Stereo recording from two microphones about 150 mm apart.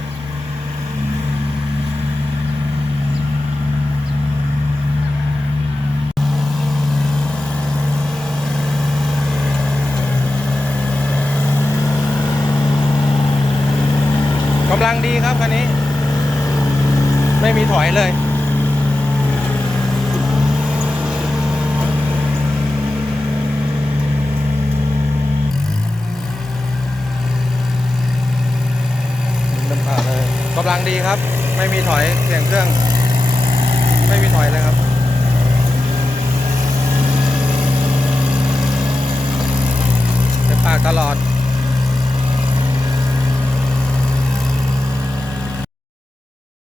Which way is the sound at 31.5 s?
15° right (ahead or behind).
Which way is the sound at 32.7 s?
25° right (ahead or behind).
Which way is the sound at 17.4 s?
Centre (ahead or behind).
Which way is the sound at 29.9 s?
5° right (ahead or behind).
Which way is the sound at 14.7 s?
Centre (ahead or behind).